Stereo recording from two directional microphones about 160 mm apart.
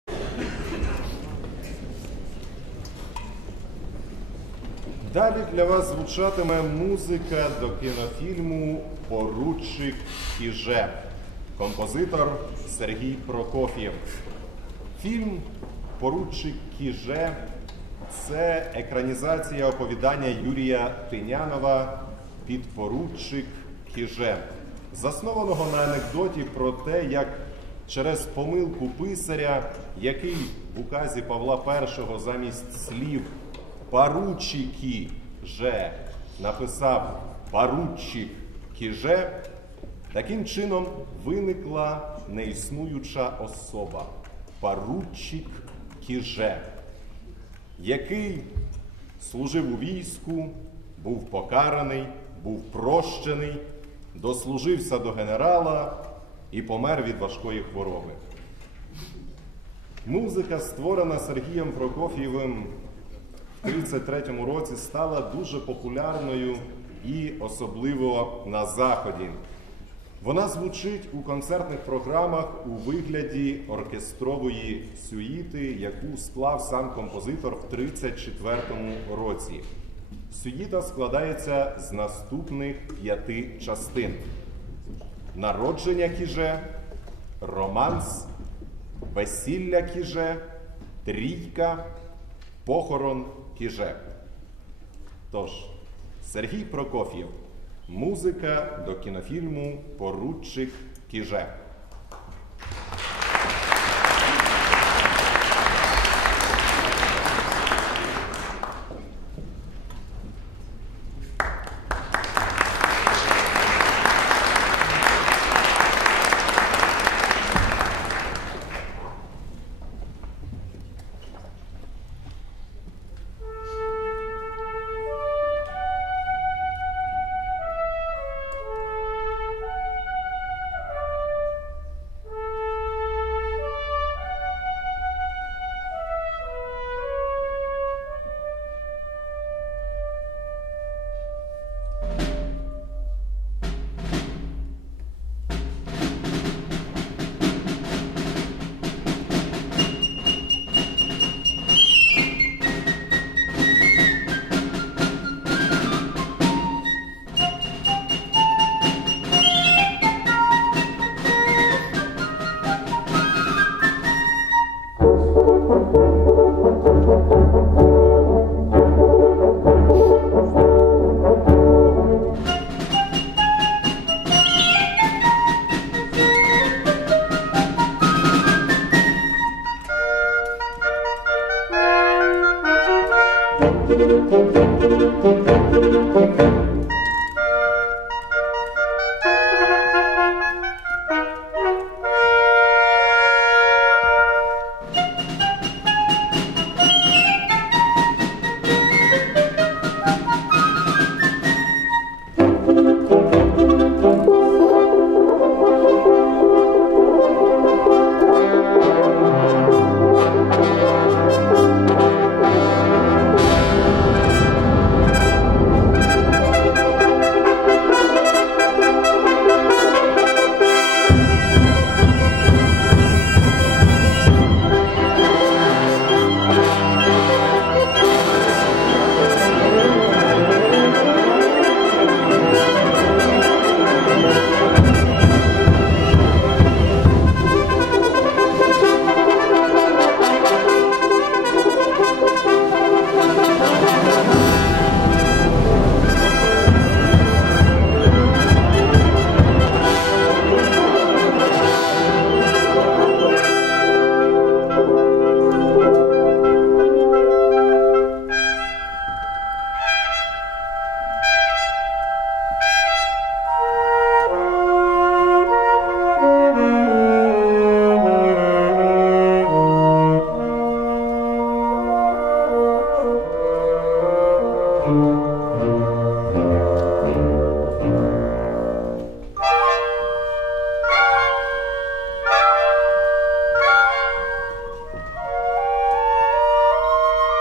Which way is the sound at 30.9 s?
50° right (ahead or behind).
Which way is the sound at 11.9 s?
50° right (ahead or behind).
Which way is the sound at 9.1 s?
50° right (ahead or behind).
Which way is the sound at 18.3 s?
50° right (ahead or behind).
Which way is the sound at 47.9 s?
50° right (ahead or behind).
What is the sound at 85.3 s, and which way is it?
A man's voice, 50° right (ahead or behind).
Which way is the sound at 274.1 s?
10° right (ahead or behind).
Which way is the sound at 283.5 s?
15° right (ahead or behind).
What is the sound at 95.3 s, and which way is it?
A man's voice, 50° right (ahead or behind).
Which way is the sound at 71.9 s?
55° right (ahead or behind).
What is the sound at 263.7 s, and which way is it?
Music, 15° right (ahead or behind).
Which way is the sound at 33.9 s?
50° right (ahead or behind).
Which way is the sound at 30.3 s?
10° right (ahead or behind).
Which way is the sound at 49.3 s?
50° right (ahead or behind).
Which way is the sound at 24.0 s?
50° right (ahead or behind).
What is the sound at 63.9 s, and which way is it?
A man's voice, 50° right (ahead or behind).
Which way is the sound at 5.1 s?
50° right (ahead or behind).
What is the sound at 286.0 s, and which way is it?
Flute, 45° right (ahead or behind).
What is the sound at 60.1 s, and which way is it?
A man's voice, 50° right (ahead or behind).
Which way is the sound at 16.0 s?
50° right (ahead or behind).